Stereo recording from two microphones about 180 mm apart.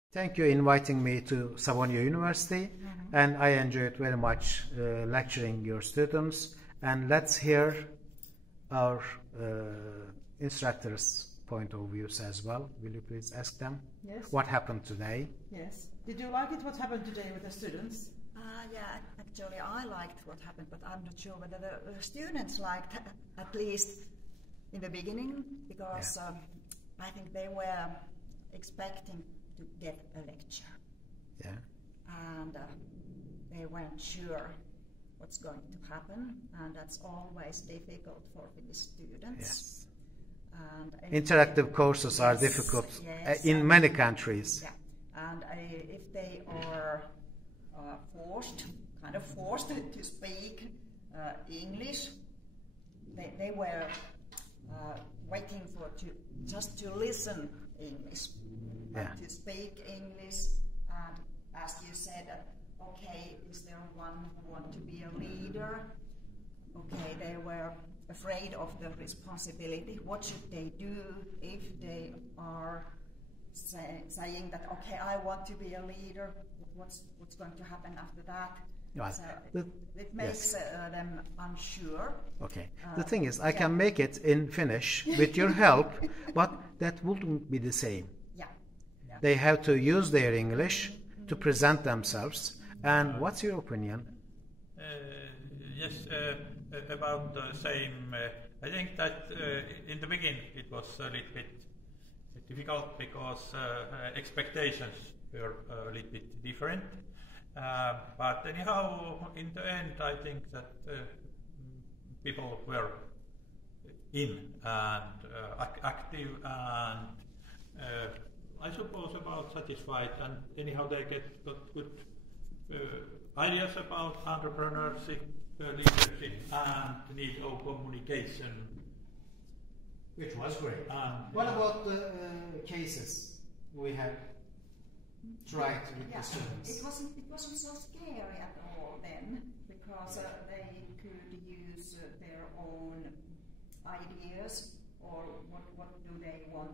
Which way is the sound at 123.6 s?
20° left (ahead or behind).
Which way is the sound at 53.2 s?
10° left (ahead or behind).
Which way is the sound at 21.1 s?
10° left (ahead or behind).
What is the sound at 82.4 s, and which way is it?
Speech, 5° right (ahead or behind).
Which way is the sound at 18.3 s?
10° left (ahead or behind).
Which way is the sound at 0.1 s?
5° right (ahead or behind).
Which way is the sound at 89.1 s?
Centre (ahead or behind).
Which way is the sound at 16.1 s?
20° left (ahead or behind).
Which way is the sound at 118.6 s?
30° left (ahead or behind).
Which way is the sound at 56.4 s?
15° left (ahead or behind).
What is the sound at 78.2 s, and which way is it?
A man's voice, 10° left (ahead or behind).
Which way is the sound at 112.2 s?
10° left (ahead or behind).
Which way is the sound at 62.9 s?
5° left (ahead or behind).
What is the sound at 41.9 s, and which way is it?
A man's voice, 5° right (ahead or behind).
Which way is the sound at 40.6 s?
10° left (ahead or behind).